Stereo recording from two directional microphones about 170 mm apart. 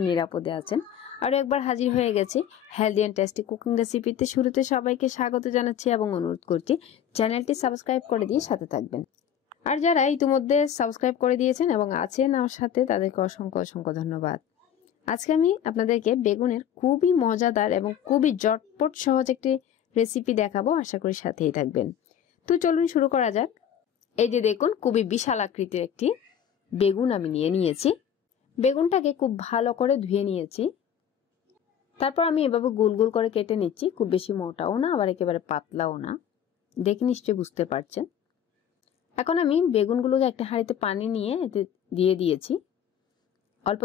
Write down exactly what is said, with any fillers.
নিরাপদে আছেন। আরও একবার হাজির হয়ে গেছে হেলদি অ্যান্ড টেস্টি কুকিং রেসিপিতে। শুরুতে সবাইকে স্বাগত জানাচ্ছি এবং অনুরোধ করছি চ্যানেলটি সাবস্ক্রাইব করে দিয়ে সাথে থাকবেন। আর যারা ইতিমধ্যে সাবস্ক্রাইব করে দিয়েছেন এবং আছেন আমার সাথে তাদেরকে অসংখ্য অসংখ্য ধন্যবাদ। আজকে আমি আপনাদেরকে বেগুনের খুবই মজাদার এবং খুবই ঝটপট সহজ একটি রেসিপি দেখাবো, আশা করি সাথেই থাকবেন। তো চলুন শুরু করা যাক। এই যে দেখুন, খুবই বিশাল আকৃতির একটি বেগুন আমি নিয়ে নিয়েছি। বেগুনটাকে খুব ভালো করে ধুয়ে নিয়েছি। তারপর আমি এভাবে গোল গোল করে কেটে নিচ্ছি, খুব বেশি মোটাও না আবার একেবারে পাতলাও না, দেখে নিশ্চয়ই বুঝতে পারছেন। এখন আমি বেগুনগুলোকে একটা হাঁড়িতে পানি নিয়ে এতে দিয়ে দিয়েছি। অল্প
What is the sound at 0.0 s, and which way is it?
A woman's voice, 25° left (ahead or behind).